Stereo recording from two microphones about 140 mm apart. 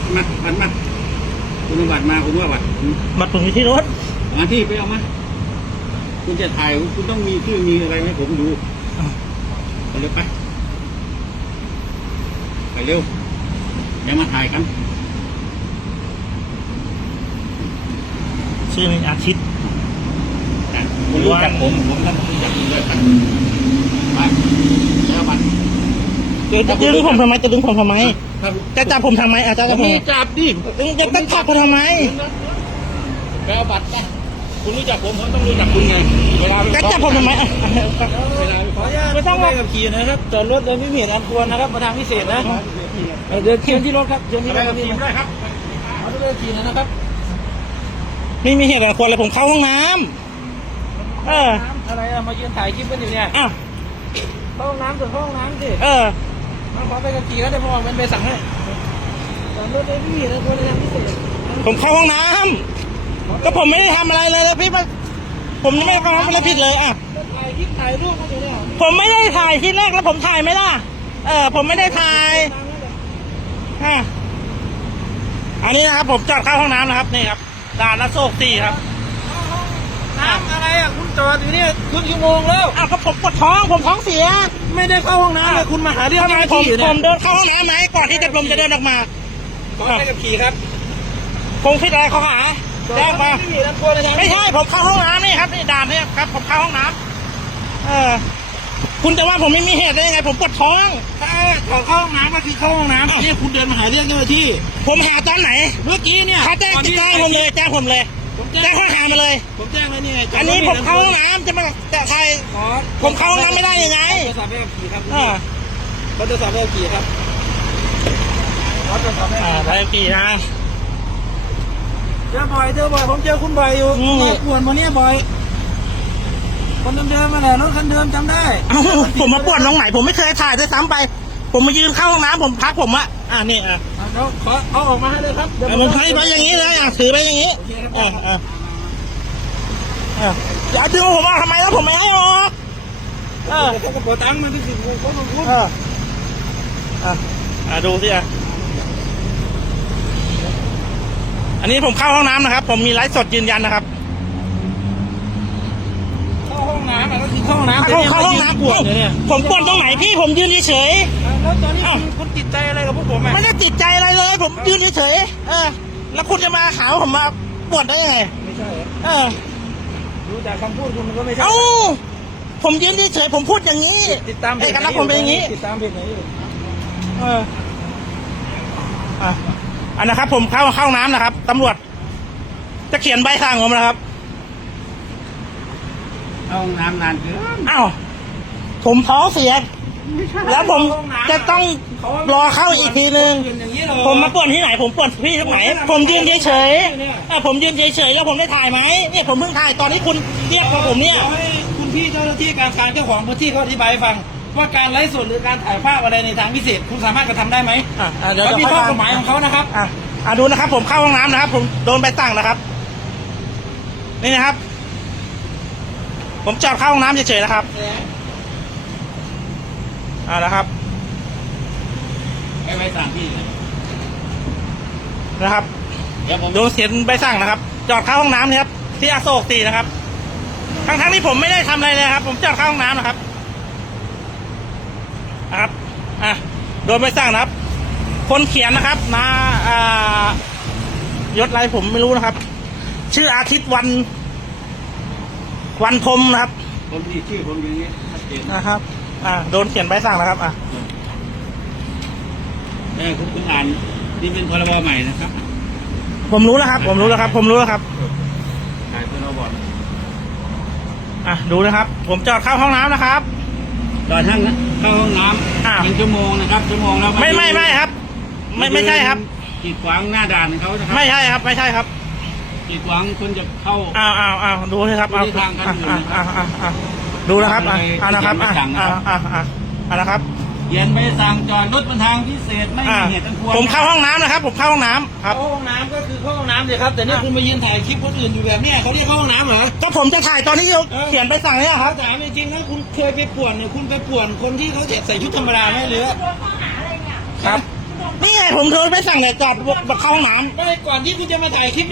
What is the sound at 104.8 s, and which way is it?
Speech, 60° left (ahead or behind).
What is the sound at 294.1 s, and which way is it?
Speech, 55° left (ahead or behind).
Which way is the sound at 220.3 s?
5° left (ahead or behind).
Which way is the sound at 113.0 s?
55° left (ahead or behind).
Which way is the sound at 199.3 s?
30° left (ahead or behind).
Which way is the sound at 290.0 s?
35° left (ahead or behind).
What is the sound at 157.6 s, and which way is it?
Speech, 25° left (ahead or behind).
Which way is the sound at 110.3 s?
60° left (ahead or behind).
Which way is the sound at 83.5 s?
40° left (ahead or behind).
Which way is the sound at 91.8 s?
65° left (ahead or behind).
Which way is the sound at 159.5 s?
55° left (ahead or behind).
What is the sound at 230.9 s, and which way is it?
Speech, 5° right (ahead or behind).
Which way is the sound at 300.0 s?
45° left (ahead or behind).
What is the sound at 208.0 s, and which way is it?
Speech, 30° left (ahead or behind).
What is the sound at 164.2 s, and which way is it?
A man's voice, 35° left (ahead or behind).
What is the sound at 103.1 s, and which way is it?
Speech, 45° left (ahead or behind).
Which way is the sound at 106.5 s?
75° left (ahead or behind).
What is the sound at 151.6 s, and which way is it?
Speech, 10° left (ahead or behind).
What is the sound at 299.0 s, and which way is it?
Speech, 50° left (ahead or behind).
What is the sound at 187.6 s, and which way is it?
Speech, 20° left (ahead or behind).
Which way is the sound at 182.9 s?
Centre (ahead or behind).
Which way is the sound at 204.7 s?
40° left (ahead or behind).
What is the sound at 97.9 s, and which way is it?
Speech, 60° left (ahead or behind).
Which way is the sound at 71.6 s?
70° left (ahead or behind).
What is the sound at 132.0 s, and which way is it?
Speech, 25° left (ahead or behind).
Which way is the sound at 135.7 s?
45° left (ahead or behind).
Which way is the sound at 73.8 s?
65° left (ahead or behind).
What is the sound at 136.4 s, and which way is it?
Speech, 60° left (ahead or behind).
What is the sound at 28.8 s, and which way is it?
A man's voice, 80° left.